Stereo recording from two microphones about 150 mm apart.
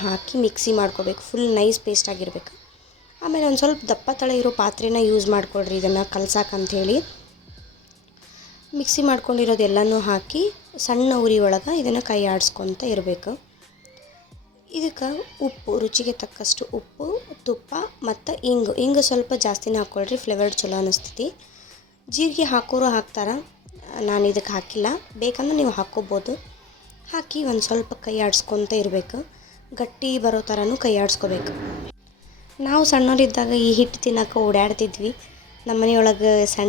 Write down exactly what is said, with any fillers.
ಹಾಕಿ mixie ಮಾಡ್ಕೋಬೇಕು. Full nice paste ಆಗಿರಬೇಕು. ಆಮೇಲೆ ಒಂದು ಸ್ವಲ್ಪ ದಪ್ಪ ತಳ ಇರೋ ಪಾತ್ರೆನ ಯೂಸ್ ಮಾಡಿಕೊಡ್ರಿ ಇದನ್ನು ಕಲ್ಸಾಕಂಥೇಳಿ. ಮಿಕ್ಸಿ ಮಾಡ್ಕೊಂಡಿರೋದೆಲ್ಲನೂ ಹಾಕಿ ಸಣ್ಣ ಉರಿ ಒಳಗೆ ಇದನ್ನು ಕೈ ಆಡಿಸ್ಕೊತ ಇರಬೇಕು. ಇದಕ್ಕೆ ಉಪ್ಪು, ರುಚಿಗೆ ತಕ್ಕಷ್ಟು ಉಪ್ಪು, ತುಪ್ಪ ಮತ್ತು ಇಂಗು ಇಂಗು ಸ್ವಲ್ಪ ಜಾಸ್ತಿನೇ ಹಾಕ್ಕೊಳ್ರಿ, ಫ್ಲೇವರ್ ಚಲೋ ಅನ್ನಿಸ್ತೈತಿ. ಜೀರಿಗೆ ಹಾಕೋರು ಹಾಕ್ತಾರೆ, ನಾನು ಇದಕ್ಕೆ ಹಾಕಿಲ್ಲ, ಬೇಕಂದ್ರೆ ನೀವು ಹಾಕ್ಕೋಬೋದು. ಹಾಕಿ ಒಂದು ಸ್ವಲ್ಪ ಕೈ ಆಡಿಸ್ಕೊತ ಇರಬೇಕು. ಗಟ್ಟಿ ಬರೋ ಥರನೂ ಕೈ ಆಡಿಸ್ಕೋಬೇಕು. ನಾವು ಸಣ್ಣವರಿದ್ದಾಗ ಈ ಹಿಟ್ಟು ತಿನ್ನೋಕೆ ಓಡಾಡ್ತಿದ್ವಿ. ನಮ್ಮ ಮನೆಯೊಳಗೆ ಸಣ್ಣ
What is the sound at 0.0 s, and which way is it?
A woman's voice, 55° left (ahead or behind).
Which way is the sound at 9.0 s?
50° left (ahead or behind).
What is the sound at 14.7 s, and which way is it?
A woman's voice, 60° left (ahead or behind).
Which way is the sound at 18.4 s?
50° left (ahead or behind).